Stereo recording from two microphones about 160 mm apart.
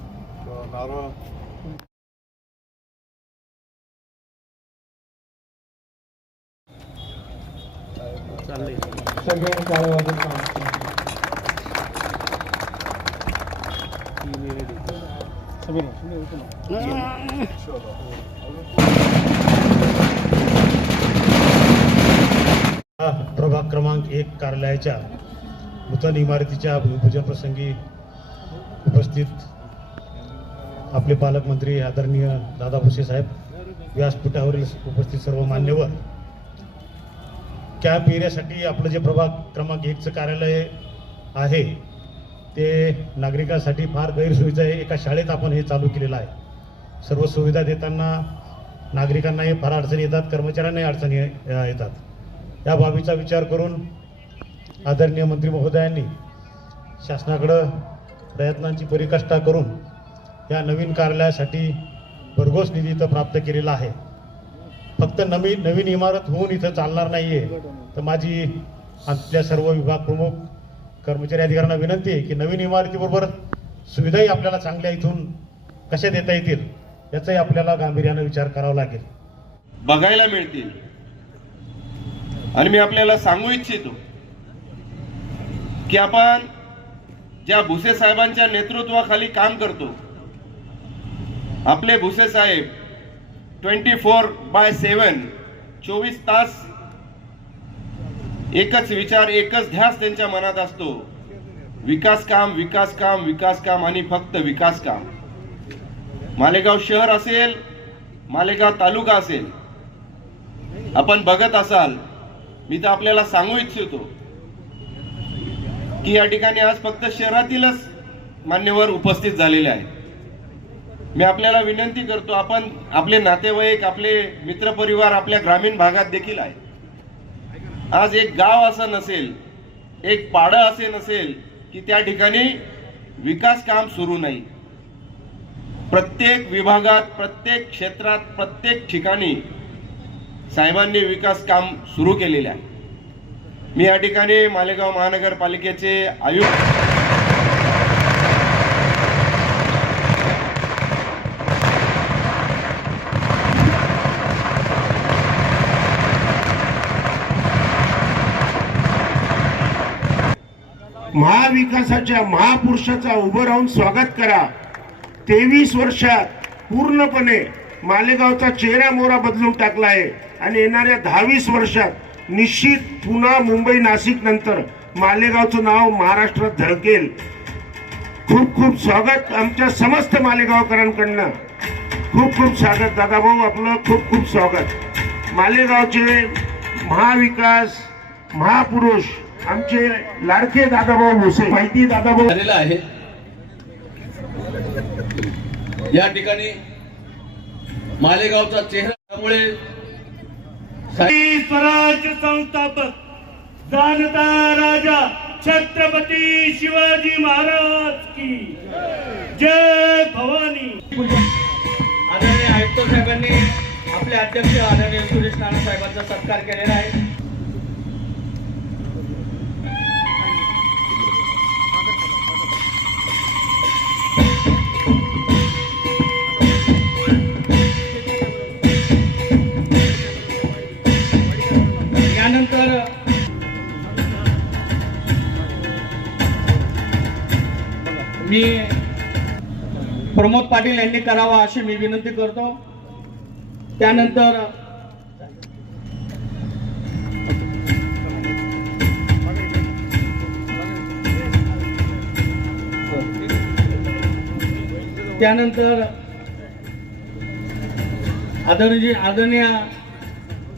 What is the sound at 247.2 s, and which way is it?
Music, 90° left.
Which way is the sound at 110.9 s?
40° left (ahead or behind).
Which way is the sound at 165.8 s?
55° right (ahead or behind).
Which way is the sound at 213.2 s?
90° left.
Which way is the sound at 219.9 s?
90° left.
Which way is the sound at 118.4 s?
40° left (ahead or behind).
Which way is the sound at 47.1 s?
75° right (ahead or behind).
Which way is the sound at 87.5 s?
40° left (ahead or behind).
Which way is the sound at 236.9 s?
90° left.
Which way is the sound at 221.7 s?
75° right (ahead or behind).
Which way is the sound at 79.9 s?
40° left (ahead or behind).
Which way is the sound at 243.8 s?
90° left.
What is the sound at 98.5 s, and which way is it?
A man's voice, 40° left (ahead or behind).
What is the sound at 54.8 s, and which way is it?
A man's voice, 75° right (ahead or behind).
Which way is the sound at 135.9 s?
40° left (ahead or behind).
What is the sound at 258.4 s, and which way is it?
A man's voice, 90° left.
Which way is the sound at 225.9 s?
90° left.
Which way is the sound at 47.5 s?
75° right (ahead or behind).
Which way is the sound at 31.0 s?
80° right.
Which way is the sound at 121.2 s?
40° left (ahead or behind).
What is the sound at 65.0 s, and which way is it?
A man's voice, 80° right.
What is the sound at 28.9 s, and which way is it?
A man's voice, 80° right.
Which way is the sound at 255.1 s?
90° left.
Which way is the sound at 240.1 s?
90° left.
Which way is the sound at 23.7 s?
85° right.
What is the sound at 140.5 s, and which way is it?
A man's voice, 40° left (ahead or behind).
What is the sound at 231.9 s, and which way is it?
Music, 90° left.